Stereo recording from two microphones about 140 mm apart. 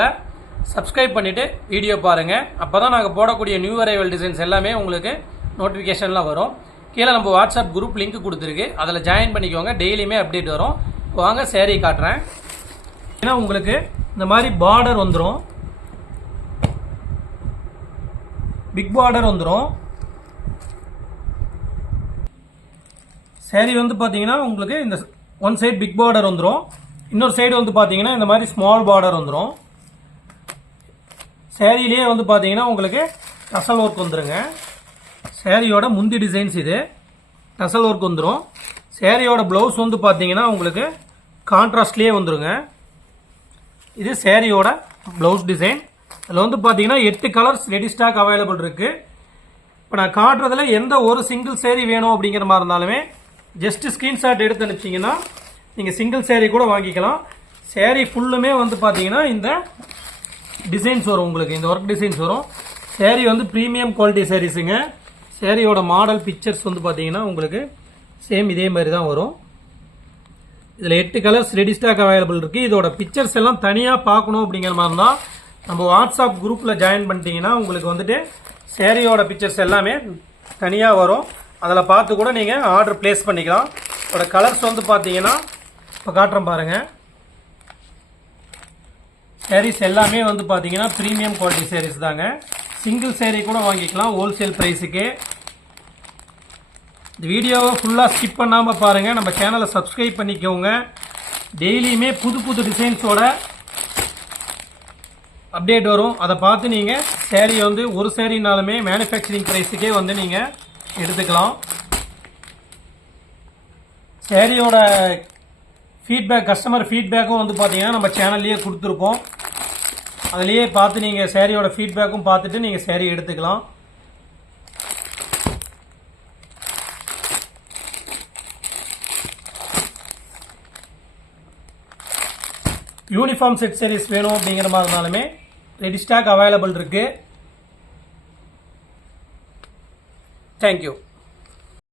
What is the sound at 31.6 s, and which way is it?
Speech, 25° left (ahead or behind).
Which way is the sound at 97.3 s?
5° left (ahead or behind).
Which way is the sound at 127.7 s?
50° left (ahead or behind).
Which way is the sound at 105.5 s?
5° left (ahead or behind).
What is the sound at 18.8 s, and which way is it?
A man's voice, 15° left (ahead or behind).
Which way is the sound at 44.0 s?
Centre (ahead or behind).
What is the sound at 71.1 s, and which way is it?
Speech, 20° right (ahead or behind).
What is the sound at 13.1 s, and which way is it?
A man's voice, 10° left (ahead or behind).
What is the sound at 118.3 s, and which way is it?
Speech, 15° left (ahead or behind).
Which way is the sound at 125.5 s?
15° right (ahead or behind).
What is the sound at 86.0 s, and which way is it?
Speech, 10° left (ahead or behind).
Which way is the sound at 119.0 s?
10° left (ahead or behind).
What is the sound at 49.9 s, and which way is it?
Speech, 10° left (ahead or behind).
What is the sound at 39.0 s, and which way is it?
Speech, 5° left (ahead or behind).